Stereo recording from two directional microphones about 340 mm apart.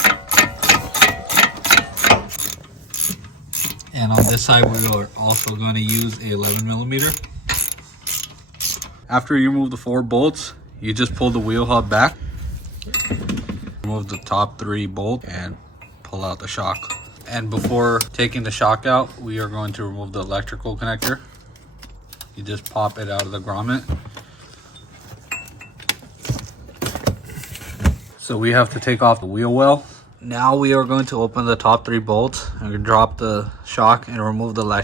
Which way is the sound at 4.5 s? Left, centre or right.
Right.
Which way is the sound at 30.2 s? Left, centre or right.
Centre.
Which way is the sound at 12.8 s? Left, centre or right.
Centre.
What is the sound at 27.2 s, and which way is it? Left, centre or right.
Vehicle, centre.